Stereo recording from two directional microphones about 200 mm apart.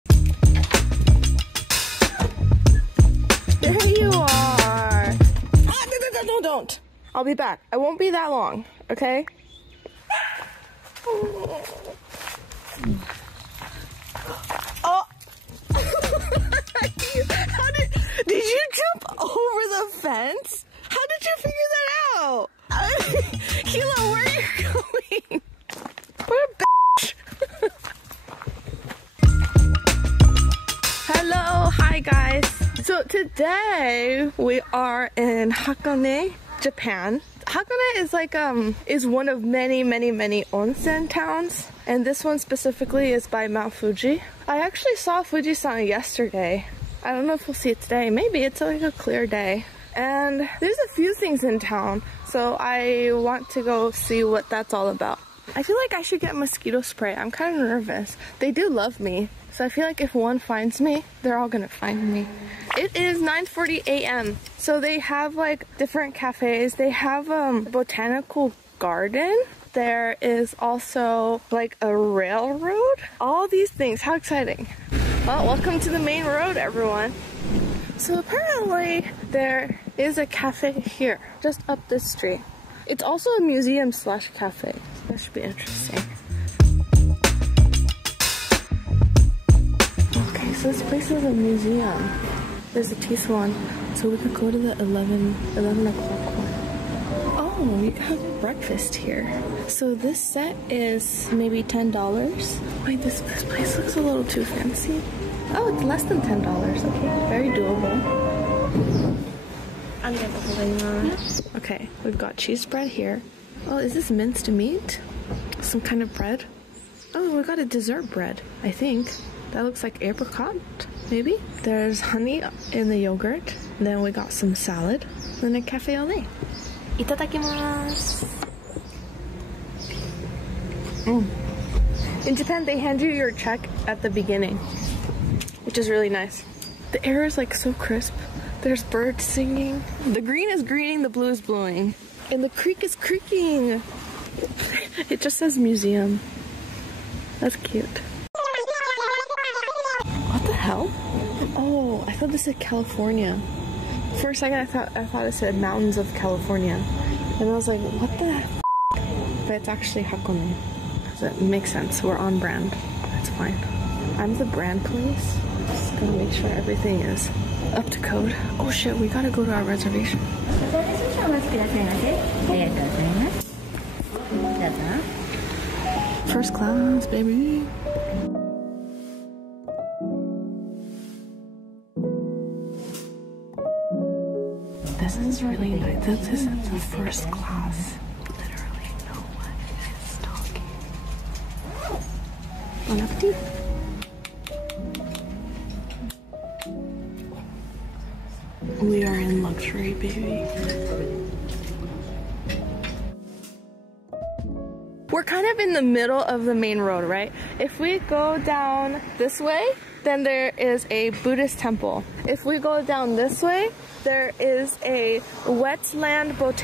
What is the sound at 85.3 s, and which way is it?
Speech, 10° left (ahead or behind).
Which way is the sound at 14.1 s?
10° right (ahead or behind).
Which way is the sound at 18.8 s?
20° right (ahead or behind).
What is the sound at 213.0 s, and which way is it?
Speech, 15° left (ahead or behind).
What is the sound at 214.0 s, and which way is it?
Speech, 15° right (ahead or behind).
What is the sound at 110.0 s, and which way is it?
Speech, 5° left (ahead or behind).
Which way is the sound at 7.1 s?
10° right (ahead or behind).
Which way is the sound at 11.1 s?
5° right (ahead or behind).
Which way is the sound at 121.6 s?
40° left (ahead or behind).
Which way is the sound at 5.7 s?
40° right (ahead or behind).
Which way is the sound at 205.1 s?
15° right (ahead or behind).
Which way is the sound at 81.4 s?
20° left (ahead or behind).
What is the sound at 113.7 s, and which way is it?
Speech, 55° left (ahead or behind).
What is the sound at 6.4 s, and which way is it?
Speech, 25° right (ahead or behind).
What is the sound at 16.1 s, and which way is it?
Music, 55° left (ahead or behind).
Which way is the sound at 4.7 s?
20° right (ahead or behind).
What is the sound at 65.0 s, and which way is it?
Speech, 5° right (ahead or behind).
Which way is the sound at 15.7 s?
55° left (ahead or behind).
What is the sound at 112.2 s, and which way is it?
A woman's voice, 30° left (ahead or behind).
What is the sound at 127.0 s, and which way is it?
Speech, 5° right (ahead or behind).